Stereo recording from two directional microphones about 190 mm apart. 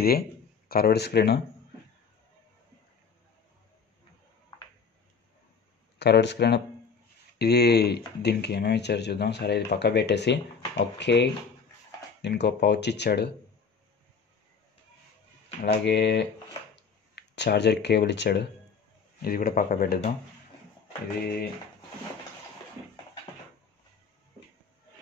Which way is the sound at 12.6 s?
65° left (ahead or behind).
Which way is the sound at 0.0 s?
55° left (ahead or behind).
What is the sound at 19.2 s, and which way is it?
Speech, 50° left (ahead or behind).